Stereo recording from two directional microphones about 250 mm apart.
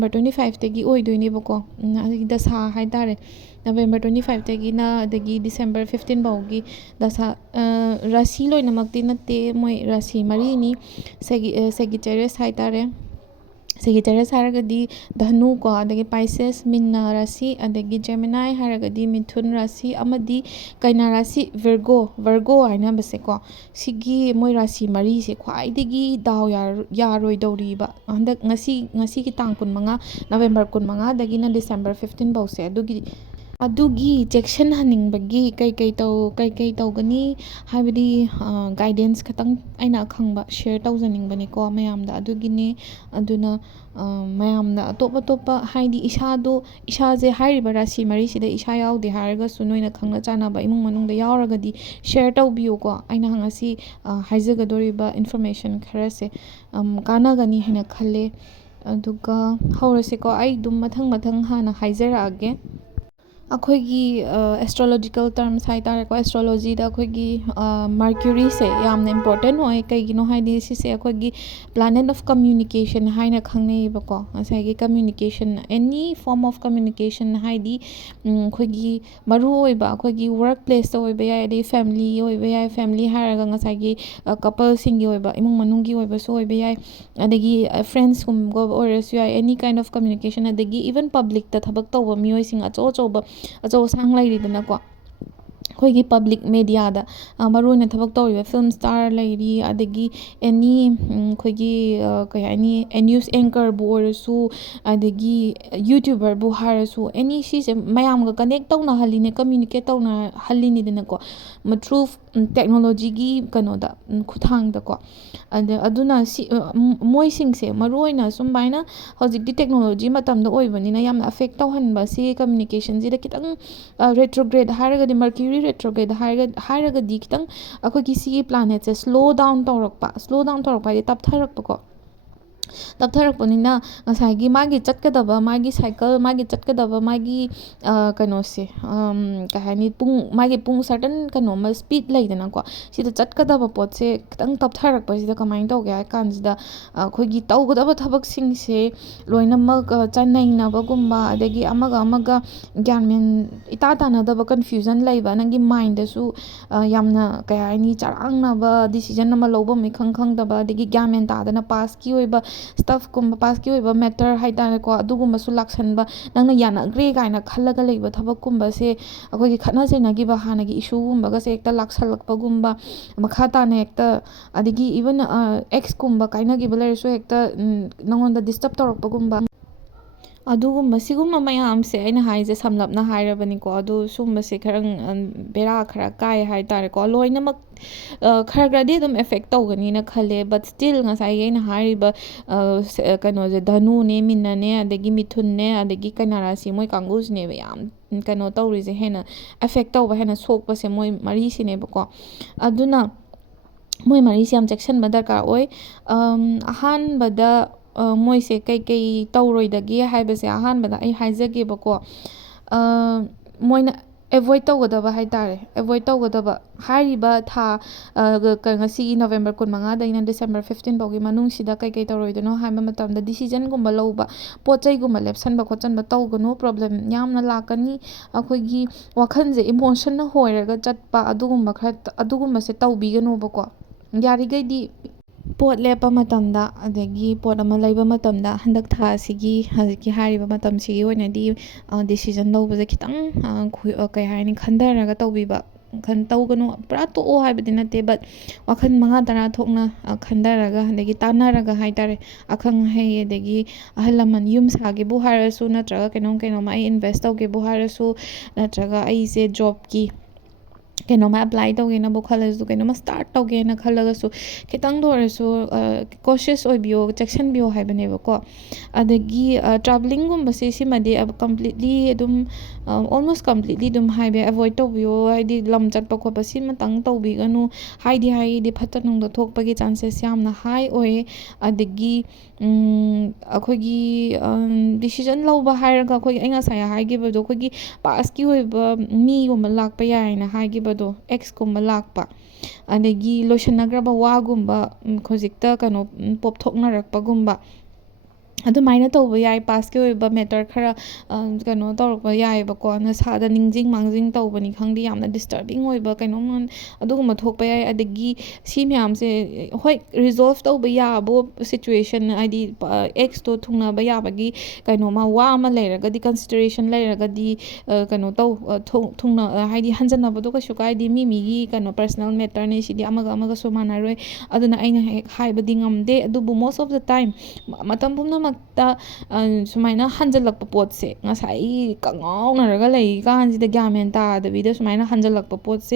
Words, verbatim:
November twenty ꯐꯥꯏꯚꯇꯒꯤ ꯑꯣꯏꯗꯣꯏꯅꯦꯕꯀꯣ ꯑꯗꯒꯤ ꯗꯁꯥ ꯍꯥꯏꯇꯥꯔꯦ ꯅꯕꯦꯝꯕꯔ ꯇ꯭ꯋꯦꯟꯇꯤ ꯐꯥꯏꯚꯇꯒꯤꯅ ꯑꯗꯒꯤ ꯗꯤꯁꯦꯝꯕꯔ ꯐꯤꯐꯇꯤꯟ ꯐꯥꯎꯒꯤ ꯗꯁꯥ ꯔꯥꯁꯤ ꯂꯣꯏꯅꯃꯛꯇꯤ ꯅꯠꯇꯦ ꯃꯣꯏ ꯔꯥꯁꯤ ꯃꯔꯤꯅꯤ ꯁꯦꯒꯤꯇꯦꯔꯤꯌꯁ ꯍꯥꯏꯇꯥꯔꯦ ꯁꯦꯒꯤꯇꯦꯔꯤꯌꯁ ꯍꯥꯏꯔꯒꯗꯤ ꯙꯅꯨ ꯀꯣ ꯑꯗꯒꯤ ꯄꯥꯏꯁꯦꯁ ꯃꯤꯟꯅ ꯔꯥꯁꯤ ꯑꯗꯒꯤ ꯖꯦꯃꯤꯅꯥꯏ ꯍꯥꯏꯔꯒꯗꯤ ꯃꯤꯊꯨꯟ ꯔꯥꯁꯤ ꯑꯃꯗꯤ ꯀꯩꯅꯥ ꯔꯥꯁꯤ ꯚꯤꯔꯒꯣ ꯚꯔꯒꯣ ꯍꯥꯏꯅꯕꯁꯦꯀꯣ ꯁꯤꯒꯤ ꯃꯣꯏ ꯔꯥꯁꯤ ꯃꯔꯤꯁꯦ ꯈ꯭ꯋꯥꯏꯗꯒꯤ ꯗꯥꯎ ꯌꯥꯔꯣꯏꯗꯧꯔꯤꯕ ꯍꯟꯗꯛ ꯉꯁꯤ ꯉꯁꯤꯒꯤ ꯇꯥꯡ ꯀꯨꯟꯃꯉꯥ ꯅꯕꯦꯝꯕꯔ ꯀꯨꯟꯃꯉꯥꯗꯒꯤꯅ ꯗꯤꯁꯦꯝꯕꯔ ꯐꯤꯐꯇꯤꯟ ꯐꯥꯎꯁꯦ ꯑꯗꯨꯒꯤ ꯑꯗꯨꯒꯤ ꯆꯦꯛꯁꯤꯟꯍꯟꯅꯤꯡꯕꯒꯤ ꯀꯩꯀꯩ ꯇꯧ ꯀꯩꯀꯩ ꯇꯧꯒꯅꯤ ꯍꯥꯏꯕꯗꯤ ꯒꯥꯏꯗꯦꯟꯁ ꯈꯇꯪ ꯑꯩꯅ ꯑꯈꯪꯕ ꯁꯤꯌꯔ ꯇꯧꯖꯅꯤꯡꯕꯅꯤꯀꯣ ꯃꯌꯥꯝꯗ ꯑꯗꯨꯒꯤꯅꯤ ꯑꯗꯨꯅ ꯃꯌꯥꯝꯅ ꯑꯇꯣꯞ ꯑꯇꯣꯞꯄ ꯍꯥꯏꯗꯤ ꯏꯁꯥꯗꯣ ꯏꯁꯥꯁꯦ ꯍꯥꯏꯔꯤꯕ ꯔꯥꯁꯤ ꯃꯔꯤꯁꯤꯗ ꯏꯁꯥ ꯌꯥꯎꯗꯦ ꯍꯥꯏꯔꯒꯁꯨ ꯅꯣꯏꯅ ꯈꯪꯅ ꯆꯥꯟꯅꯕ ꯏꯃꯨꯡ ꯃꯅꯨꯡꯗ ꯌꯥꯎꯔꯒꯗꯤ ꯁꯤꯌꯔ ꯇꯧꯕꯤꯌꯨꯀꯣ ꯑꯩꯅ ꯉꯁꯤ ꯍꯥꯏꯖꯒꯗꯧꯔꯤꯕ ꯏꯟꯐꯣꯔꯃꯦꯁꯟ ꯈꯔꯁꯦ ꯀꯥꯟꯅꯒꯅꯤ ꯍꯥꯏꯅ ꯈꯜꯂꯦ ꯑꯗꯨꯒ ꯍꯧꯔꯁꯦꯀꯣ ꯑꯩ ꯑꯗꯨꯝ ꯃꯊꯪ ꯃꯊꯪ ꯍꯥꯟꯅ ꯍꯥꯏꯖꯔꯛꯑꯒꯦ ꯑꯩꯈꯣꯏꯒꯤ ꯑꯦꯁꯇ꯭ꯔꯣꯂꯣꯖꯤꯀꯦꯜ ꯇꯔꯝꯁ ꯍꯥꯏꯇꯥꯔꯦꯀꯣ ꯑꯦꯁꯇ꯭ꯔꯣꯂꯣꯖꯤꯗ ꯑꯩꯈꯣꯏꯒꯤ ꯃꯥꯔꯀ꯭ꯌꯨꯔꯤꯁꯦ ꯌꯥꯝꯅ ꯏꯝꯄꯣꯔꯇꯦꯟ ꯑꯣꯏ ꯀꯩꯒꯤꯅꯣ ꯍꯥꯏꯗꯤ ꯁꯤꯁꯦ ꯑꯩꯈꯣꯏꯒꯤ ꯄ꯭ꯂꯥꯅꯦꯠ ꯑꯣꯐ ꯀꯝꯃ꯭ꯌꯨꯅꯤꯀꯦꯁꯟ ꯍꯥꯏꯅ ꯈꯪꯅꯩꯌꯦꯕꯀꯣ ꯉꯁꯥꯏꯒꯤ communication any form of communication ꯍꯥꯏꯗꯤ ꯑꯩꯈꯣꯏꯒꯤ ꯃꯔꯨ ꯑꯣꯏꯕ ꯑꯩꯈꯣꯏꯒꯤ ꯋꯔꯛ ꯄ꯭ꯂꯦꯁꯇ ꯑꯣꯏꯕ ꯌꯥꯏ ꯑꯗꯩ ꯐꯦꯃꯤꯂꯤ ꯑꯣꯏꯕ ꯌꯥꯏ ꯐꯦꯃꯤꯂꯤ ꯍꯥꯏꯔꯒ ꯉꯁꯥꯏꯒꯤ ꯀꯄꯜꯁꯤꯡꯒꯤ ꯑꯣꯏꯕ ꯏꯃꯨꯡ ꯃꯅꯨꯡꯒꯤ ꯑꯣꯏꯕꯁꯨ ꯑꯣꯏꯕ ꯌꯥꯏ ꯑꯗꯒꯤ ꯐ꯭ꯔꯦꯟꯁꯀꯨꯝꯕ ꯑꯣꯏꯔꯁꯨ ꯌꯥꯏ ꯑꯦꯅꯤ ꯀꯥꯏꯟ ꯑꯣꯐ ꯀꯝꯃ꯭ꯌꯨꯅꯤꯀꯦꯁꯟ ꯑꯗꯒꯤ ꯏꯚꯟ ꯄꯕ꯭ꯂꯤꯛꯇ ꯊꯕꯛ ꯇꯧꯕ ꯃꯤꯑꯣꯏꯁꯤꯡ ꯑꯆꯧ ꯑꯆꯧꯕ ꯑꯆꯧ ꯑꯁꯥꯡ ꯂꯩꯔꯤꯗꯅꯀꯣ ꯑꯩꯈꯣꯏꯒꯤ ꯄꯕ꯭ꯂꯤꯛ ꯃꯦꯗꯤꯌꯥꯗ ꯃꯔꯨꯑꯣꯏꯅ ꯊꯕꯛ ꯇꯧꯔꯤꯕ ꯐꯤꯜꯝ ꯁ꯭ꯇꯥꯔ ꯂꯩꯔꯤ ꯑꯗꯒꯤ ꯑꯦꯅꯤ ꯑꯩꯈꯣꯏꯒꯤ ꯀꯩ ꯍꯥꯏꯅꯤ ꯅ꯭ꯌꯨꯁ ꯑꯦꯡꯀꯔꯕꯨ ꯑꯣꯏꯔꯁꯨ ꯑꯗꯒꯤ ꯌꯨꯇ꯭ꯌꯨꯕꯔꯕꯨ ꯍꯥꯏꯔꯁꯨ ꯑꯦꯅꯤ ꯁꯤꯁꯦ ꯃꯌꯥꯝꯒ ꯀꯅꯦꯛ ꯇꯧꯅꯍꯜꯂꯤꯅꯦ ꯀꯝꯃ꯭ꯌꯨꯅꯤꯀꯦꯠ ꯇꯧꯅꯍꯜꯂꯤꯅꯤꯗꯅꯀꯣ ꯊ꯭ꯔꯨ ꯇꯦꯛꯅꯣꯂꯣꯖꯤꯒꯤ ꯀꯩꯅꯣꯗ ꯈꯨꯠꯊꯥꯡꯗꯀꯣ ꯑꯗ ꯑꯗꯨꯅ ꯁꯤ ꯃꯣꯏꯁꯤꯡꯁꯦ ꯃꯔꯨꯑꯣꯏꯅ ꯁꯨꯃꯥꯏꯅ ꯍꯧꯖꯤꯛꯇꯤ ꯇꯦꯛꯅꯣꯂꯣꯖꯤ ꯃꯇꯝꯗ ꯑꯣꯏꯕꯅꯤ나 ꯌꯥꯝꯅ ꯑꯦꯐꯦꯛ ꯇꯧꯍꯟꯕ ꯁꯤ ꯀꯝꯃ꯭ꯌꯨꯅꯤꯀꯦꯁꯟꯁꯤꯗ ꯈꯤꯇꯪ ꯔꯦꯇ꯭ꯔꯣꯒ꯭ꯔꯦꯗ ꯍꯥꯏꯔꯒꯗꯤ ꯃꯔꯀ꯭ꯌꯨꯔꯤ ꯔꯦꯇ꯭ꯔꯣꯒ꯭ꯔꯦꯗ ꯍꯥꯏꯔꯒꯗꯤ ꯈꯤꯇꯪ ꯑꯩꯈꯣꯏꯒꯤ ꯁꯤꯒꯤ ꯄ꯭ꯂꯥꯅꯦꯠꯁꯦ ꯁ꯭ꯂꯣ ꯗꯥꯎꯟ ꯇꯧꯔꯛꯄ ꯁ꯭ꯂꯣ ꯗꯥꯎꯟ ꯇꯧꯔꯛꯄ ꯍꯥꯏꯗꯤ ꯇꯞꯊꯔꯛꯄꯀꯣ ꯇꯞꯊꯔꯛꯄꯅꯤꯅ ꯉꯁꯥꯏꯒꯤ ꯃꯥꯒꯤ ꯆꯠꯀꯗꯕ ꯃꯥꯒꯤ ꯁꯥꯏꯀꯜ ꯃꯥꯒꯤ ꯆꯠꯀꯗꯕ ꯃꯥꯒꯤ ꯀꯩꯅꯣꯁꯦ ꯀꯩ ꯍꯥꯏꯅꯤ ꯄꯨꯡ ꯃꯥꯒꯤ ꯄꯨꯡ ꯁꯔꯇꯟ ꯀꯩꯅꯣꯝꯃ ꯁ꯭ꯄꯤꯠ ꯂꯩꯗꯅꯀꯣ ꯁꯤꯗ ꯆꯠꯀꯗꯕ ꯄꯣꯠꯁꯦ ꯈꯤꯇꯪ ꯇꯞꯊꯔꯛꯄꯁꯤꯗ ꯀꯃꯥꯏꯅ ꯇꯧꯒꯦ ꯍꯥꯏ カンジꯗ ꯑꯩꯈꯣꯏꯒꯤ ꯇꯧꯒꯗꯕ ꯊꯕꯛꯁꯤꯡꯁꯦ ꯂꯣꯏꯅꯃꯛ ꯆꯟꯅꯩꯅꯕꯒꯨꯝꯕ ꯑꯗꯒꯤ ꯑꯃꯒ ꯑꯃꯒ ꯒ꯭ꯌꯥꯟ ꯃꯦꯟ ꯏꯇꯥ ꯇꯥꯅꯗꯕ ꯀꯟꯐ꯭ꯌꯨꯖꯟ ꯂꯩꯕ ꯅꯪꯒꯤ ꯃꯥꯏꯟꯗꯁꯨ ꯌꯥꯝꯅ ꯀꯩ ꯍꯥꯏꯅꯤ ꯆꯔꯥꯡꯅꯕ ꯗꯤꯁꯤꯖꯟ ꯑꯃ ꯂꯧꯕ ꯏꯈꯪ ꯈꯪꯗꯕ ꯑꯗꯒꯤ ꯒ꯭ꯌꯥꯟ ꯃꯦꯟ ꯇꯥꯗꯅ ꯄꯥꯁꯀꯤ ꯑꯣꯏꯕ ꯁ꯭ꯇꯐꯀꯨꯝꯕ ꯄꯥꯁꯀꯤ ꯑꯣꯏꯕ ꯃꯦꯇꯔ ꯍꯥꯏꯇꯥꯔꯦꯀꯣ ꯑꯗꯨꯒꯨꯝꯕꯁꯨ ꯂꯥꯛꯁꯟꯕ ꯅꯪꯅ ꯌꯥꯅꯈ꯭ꯔꯦ ꯀꯥꯏꯅ ꯈꯜꯂꯒ ꯂꯩꯕ ꯊꯕꯛꯀꯨꯝꯕꯁꯦ ꯑꯩꯈꯣꯏꯒꯤ ꯈꯠꯅ ꯆꯩꯅꯈꯤꯕ ꯍꯥꯟꯅꯒꯤ ꯏꯁꯨꯒꯨꯝꯕꯒꯁꯦ ꯍꯦꯛꯇ ꯂꯥꯛꯁꯜꯂꯛꯄꯒꯨꯝꯕ ꯃꯈꯥ ꯇꯥꯅ ꯍꯦꯛꯇ ꯑꯗꯒꯤ ꯏꯚꯟ ꯑꯦꯛꯁꯀꯨꯝꯕ ꯀꯥꯏꯅꯈꯤꯕ ꯂꯩꯔꯁꯨ ꯍꯦꯛꯇ ꯅꯪꯉꯣꯟꯗ ꯗꯤꯁꯇꯔꯕ ꯇꯧꯔꯛꯄꯒꯨꯝꯕ ꯑꯗꯨꯒꯨꯝꯕ ꯁꯤꯒꯨꯝꯕ ꯃꯌꯥꯝꯁꯦ ꯑꯩꯅ ꯍꯥꯏꯁꯦ ꯁꯝꯂꯞꯅ ꯍꯥꯏꯔꯕꯅꯤꯀꯣ ꯑꯗꯨ ꯁꯨꯝꯕꯁꯦ ꯈꯔ ꯕꯦꯔꯥ ꯈꯔ ꯀꯥꯏ ꯍꯥꯏꯇꯥꯔꯦꯀꯣ ꯂꯣꯏꯅꯃꯛ ꯈꯔ ꯈꯔꯗꯤ ꯑꯗꯨꯝ ꯑꯦꯐꯦꯛ ꯇꯧꯒꯅꯤꯅ ꯈꯜꯂꯦ ꯕꯠ ꯁ꯭ꯇꯤꯜ ꯉꯁꯥꯏꯒꯤ ꯑꯩꯅ ꯍꯥꯏꯔꯤꯕ ꯀꯩꯅꯣꯁꯦ ꯙꯅꯨꯅꯦ ꯃꯤꯟꯅꯅꯦ ꯑꯗꯒꯤ ꯃꯤꯊꯨꯟꯅꯦ ꯑꯗꯒꯤ ꯀꯩꯅꯥ ꯔꯥꯁꯤ ꯃꯣꯏ ꯀꯥꯡꯕꯨꯁꯤꯅꯦꯕ ꯌꯥꯝ ꯀꯩꯅꯣ ꯇꯧꯔꯤꯁꯦ ꯍꯦꯟꯅ ꯑꯦꯐꯦꯛ ꯇꯧꯕ ꯍꯦꯟꯅ ꯁꯣꯛꯄꯁꯦ ꯃꯣꯏ ꯃꯔꯤꯁꯤꯅꯦꯕꯀꯣ ꯑꯗꯨꯅ ꯃꯣꯏ ꯃꯔꯤꯁꯦ ꯌꯥꯝ ꯆꯦꯛꯁꯤꯟꯕ ꯗꯔꯀꯥꯔ ꯑꯣꯏ ꯑꯍꯥꯟꯕꯗ ꯃꯣꯏꯁꯦ ꯀꯩꯀꯩ ꯇꯧꯔꯣꯏꯗꯒꯦ ꯍꯥꯏꯕꯁꯦ ꯑꯍꯥꯟꯕꯗ ꯑꯩ ꯍꯥꯏꯖꯒꯦꯕꯀꯣ ꯃꯣꯏꯅ ꯑꯦꯚꯣꯏꯠ ꯇꯧꯒꯗꯕ ꯍꯥꯏꯇꯥꯔꯦ ꯑꯦꯚꯣꯏꯠ ꯇꯧꯒꯗꯕ ꯍꯥꯏꯔꯤꯕ ꯊꯥ ꯉꯁꯤꯒꯤ ꯅꯕꯦꯝꯕꯔ ꯀꯨꯟꯃꯉꯥꯗꯩꯅ ꯗꯤꯁꯦꯝꯕꯔ ꯐꯤꯐꯇꯤꯟ ꯐꯥꯎꯒꯤ ꯃꯅꯨꯡꯁꯤꯗ ꯀꯩꯀꯩ ꯇꯧꯔꯣꯏꯗꯣꯏꯅꯣ ꯍꯥꯏꯕ ꯃꯇꯝꯗ ꯗꯤꯁꯤꯖꯟꯒꯨꯝꯕ ꯂꯧꯕ ꯄꯣꯠ ꯆꯩꯒꯨꯝꯕ ꯂꯦꯞꯁꯟꯕ ꯈꯣꯠꯆꯟꯕ ꯇꯧꯒꯅꯨ ꯄ꯭ꯔꯣꯕ꯭ꯂꯦꯝ ꯌꯥꯝꯅ ꯂꯥꯛꯀꯅꯤ ꯑꯩꯈꯣꯏꯒꯤ ꯋꯥꯈꯜꯁꯦ ꯏꯃꯣꯁꯟꯅ ꯍꯣꯏꯔꯒ ꯆꯠꯄ ꯑꯗꯨꯒꯨꯝꯕ ꯈꯔ ꯑꯗꯨꯒꯨꯝꯕꯁꯦ ꯇꯧꯕꯤꯒꯅꯣꯕꯀꯣ ꯌꯥꯔꯤꯈꯩꯗꯤ ꯄꯣꯠ ꯂꯦꯞꯄ ꯃꯇꯝꯗ ꯑꯗꯒꯤ ꯄꯣꯠ ꯑꯃ ꯂꯩꯕ ꯃꯇꯝꯗ ꯍꯟꯗꯛ ꯊꯥ ꯑꯁꯤꯒꯤ ꯍꯧꯖꯤꯛꯀꯤ ꯍꯥꯏꯔꯤꯕ ꯃꯇꯝꯁꯤꯒꯤ ꯑꯣꯏꯅꯗꯤ ꯗꯤꯁꯤꯖꯟ ꯂꯧꯕꯁꯦ ꯈꯤꯇꯪ ꯀꯩ ꯍꯥꯏꯅꯤ ꯈꯟꯊꯔꯒ ꯇꯧꯕꯤꯕ ꯇꯧꯒꯅꯨ ꯄꯨꯔꯥ ꯇꯣꯛꯑꯣ ꯍꯥꯏꯕꯗꯤ ꯅꯠꯇꯦ ꯕꯠ ꯋꯥꯈꯜ ꯃꯉꯥ ꯇꯔꯥ ꯊꯣꯛꯅ ꯈꯟꯊꯔꯒ ꯑꯗꯒꯤ ꯇꯥꯟꯅꯔꯒ ꯍꯥꯏꯇꯥꯔꯦ ꯑꯈꯪ ꯑꯍꯩ ꯑꯗꯒꯤ ꯑꯍꯜ ꯂꯃꯟ ꯌꯨꯝ ꯁꯥꯒꯦꯕꯨ ꯍꯥꯏꯔꯁꯨ ꯅꯠꯇ꯭ꯔꯒ ꯀꯩꯅꯣꯝ ꯀꯩꯅꯣꯝ ꯑꯩ ꯏꯟꯚꯦꯁ ꯇꯧꯒꯦꯕꯨ ꯍꯥꯏꯔꯁꯨ ꯅꯠꯇ꯭ꯔꯒ ꯑꯩꯁꯦ ꯖꯣꯕꯀꯤ ꯀꯩꯅꯣꯝꯃ ꯑꯦꯄ꯭ꯂꯥꯏ ꯇꯧꯒꯦꯅꯕꯨ ꯈꯜꯂꯁꯨ ꯀꯩꯅꯣꯝꯃ ꯁ꯭ꯇꯥꯔꯠ ꯇꯧꯒꯦꯅ ꯈꯜꯂꯒꯁꯨ ꯈꯤꯇꯪꯗ ꯑꯣꯏꯔꯁꯨ ꯀꯣꯁꯤꯌꯁ ꯑꯣꯏꯕꯤꯌꯣ ꯆꯦꯛꯁꯤꯟꯕꯤꯌꯣ ꯍꯥꯏꯕꯅꯦꯕꯀꯣ ꯑꯗꯒꯤ ꯇ꯭ꯔꯥꯚꯦꯂꯤꯡꯒꯨꯝꯕꯁꯦ ꯁꯤꯃꯗꯤ ꯀꯝꯄ꯭ꯂꯤꯠꯂꯤ ꯑꯗꯨꯝ ꯑꯣꯜꯃꯣꯁ ꯀꯝꯄ꯭ꯂꯤꯠꯂꯤ ꯑꯗꯨꯝ ꯍꯥꯏꯕ ꯌꯥꯏ ꯑꯦꯚꯣꯏꯠ ꯇꯧꯕꯤꯌꯣ ꯍꯥꯏꯗꯤ ꯂꯝ ꯆꯠꯄ ꯈꯣꯠꯄ ꯁꯤꯃꯇꯪ ꯇꯧꯕꯤꯒꯅꯨ ꯍꯥꯏꯗꯤ ꯍꯥꯏꯗꯤ ꯐꯠꯇ ꯅꯨꯡꯗ ꯊꯣꯛꯄꯒꯤ ꯆꯥꯟꯁꯦꯁ ꯌꯥꯝꯅ ꯍꯥꯏ ꯑꯣꯏꯌꯦ ꯑꯗꯒꯤ ꯑꯩꯈꯣꯏꯒꯤ ꯗꯤꯁꯤꯖꯟ ꯂꯧꯕ ꯍꯥꯏꯔꯒ ꯑꯩꯈꯣꯏꯒꯤ ꯑꯩ ꯉꯁꯥꯏ ꯍꯥꯏꯈꯤꯕꯗꯣ ꯑꯩꯈꯣꯏꯒꯤ ꯄꯥꯁꯀꯤ ꯑꯣꯏꯕ ꯃꯤꯒꯨꯝꯕ ꯂꯥꯛꯄ ꯌꯥꯏꯅ ꯍꯥꯏꯈꯤꯕꯗꯣ ꯑꯦꯛꯁꯀꯨꯝꯕ ꯂꯥꯛꯄ ꯑꯗꯒꯤ ꯂꯣꯏꯁꯟꯅꯈ꯭ꯔꯕ ꯋꯥꯒꯨꯝꯕ ꯍꯧꯖꯤꯛꯇ ꯀꯩꯅꯣ ꯄꯣꯞꯊꯣꯛꯅꯔꯛꯄꯒꯨꯝꯕ ꯑꯗꯨꯃꯥꯏꯅ ꯇꯧꯕ ꯌꯥꯏ ꯄꯥꯁꯀꯤ ꯑꯣꯏꯕ ꯃꯦꯇꯔ ꯈꯔ ꯀꯩꯅꯣ ꯇꯧꯔꯛꯄ ꯌꯥꯏꯑꯕꯀꯣ ꯅꯁꯥꯗ ꯅꯤꯡꯁꯤꯡ ꯃꯥꯡꯖꯤꯡ ꯇꯧꯕꯅꯤ ꯈꯪꯗꯦ ꯌꯥꯝꯅ ꯗꯤꯁꯇꯔꯕꯤꯡ ꯑꯣꯏꯕ ꯀꯩꯅꯣꯝ ꯑꯗꯨꯒꯨꯝꯕ ꯊꯣꯛꯄ ꯌꯥꯏ ꯑꯗꯒꯤ ꯁꯤ ꯃꯌꯥꯝꯁꯦ ꯍꯣꯏ ꯔꯤꯖꯣꯜቭ ꯇꯧꯕ ꯌꯥꯕ ꯁꯤꯆꯨꯋꯦꯁꯟ ꯍꯥꯏꯗꯤ ꯑꯦꯛꯁꯇꯣ ꯊꯨꯡꯅꯕ ꯌꯥꯕꯒꯤ ꯀꯩꯅꯣꯃ ꯋꯥ ꯑꯃ ꯂꯩꯔꯒꯗꯤ ꯀꯟꯁꯤꯗꯔꯦꯁꯟ ꯂꯩꯔꯒꯗꯤ ꯀꯩꯅꯣ ꯇꯧ ꯊꯨꯡꯅ ꯍꯥꯏꯗꯤ ꯍꯟꯖꯟꯅꯕꯗꯣ ꯀꯩꯁꯨ ꯀꯥꯏꯗꯦ ꯃꯤ ꯃꯤꯒꯤ ꯀꯩꯅꯣ ꯄꯔꯁꯣꯅꯦꯜ ꯃꯦꯇꯔꯅꯤ ꯁꯤꯗꯤ ꯑꯃꯒ ꯑꯃꯒꯁꯨ ꯃꯥꯟꯅꯔꯣꯏ ꯑꯗꯨꯅ ꯑꯩꯅ ꯍꯦꯛ ꯍꯥꯏꯕꯗꯤ ꯉꯝꯗꯦ ꯑꯗꯨꯕꯨ ꯃꯣꯁ ꯑꯣꯐ ꯗ ꯇꯥꯏꯝ ꯃꯇꯝ ꯄꯨꯝꯅꯃꯛꯇ ꯁꯨꯃꯥꯏꯅ ꯍꯟꯖꯜꯂꯛꯄ ꯄꯣꯠꯁꯦ ꯉꯁꯥꯏ ꯀꯉꯥꯎꯅꯔꯒ ꯂꯩ ꯀꯥꯟꯁꯤꯗ ꯒ꯭ꯌꯥꯟ ꯃꯦꯟ ꯇꯥꯗꯕꯤꯗ ꯁꯨꯃꯥꯏꯅ ꯍꯟꯖꯜꯂꯛꯄ ꯄꯣꯠꯁꯦ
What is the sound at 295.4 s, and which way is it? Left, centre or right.
A woman's voice, right.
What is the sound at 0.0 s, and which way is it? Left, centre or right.
A woman's voice, right.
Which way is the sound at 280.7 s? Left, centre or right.
Right.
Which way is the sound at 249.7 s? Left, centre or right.
Right.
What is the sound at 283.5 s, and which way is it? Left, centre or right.
Speech, right.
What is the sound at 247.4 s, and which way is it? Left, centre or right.
A woman's voice, right.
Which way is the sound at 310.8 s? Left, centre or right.
Right.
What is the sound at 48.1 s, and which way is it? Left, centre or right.
A woman's voice, right.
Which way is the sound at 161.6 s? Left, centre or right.
Right.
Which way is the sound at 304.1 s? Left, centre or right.
Right.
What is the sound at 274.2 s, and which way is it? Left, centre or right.
A woman's voice, right.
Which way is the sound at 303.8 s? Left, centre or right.
Right.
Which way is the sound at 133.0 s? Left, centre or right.
Right.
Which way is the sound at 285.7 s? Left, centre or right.
Right.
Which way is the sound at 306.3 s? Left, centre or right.
Right.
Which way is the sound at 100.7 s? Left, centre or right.
Right.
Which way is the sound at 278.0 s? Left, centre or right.
Right.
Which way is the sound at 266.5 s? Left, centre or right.
Right.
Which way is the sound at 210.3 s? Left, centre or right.
Right.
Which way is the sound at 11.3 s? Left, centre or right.
Right.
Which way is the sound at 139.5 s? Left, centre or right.
Right.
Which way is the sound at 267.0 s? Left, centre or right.
Right.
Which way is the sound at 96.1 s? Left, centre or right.
Right.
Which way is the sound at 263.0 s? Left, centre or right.
Right.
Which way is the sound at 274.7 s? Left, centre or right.
Right.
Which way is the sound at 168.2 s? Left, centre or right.
Right.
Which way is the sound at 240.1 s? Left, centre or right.
Right.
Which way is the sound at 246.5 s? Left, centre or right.
Right.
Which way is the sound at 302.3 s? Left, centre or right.
Right.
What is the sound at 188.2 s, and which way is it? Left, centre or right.
A woman's voice, right.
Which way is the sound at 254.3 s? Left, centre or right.
Right.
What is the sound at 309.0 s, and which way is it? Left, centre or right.
Speech, right.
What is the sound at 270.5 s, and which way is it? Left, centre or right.
A woman's voice, right.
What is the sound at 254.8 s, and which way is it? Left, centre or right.
A woman's voice, right.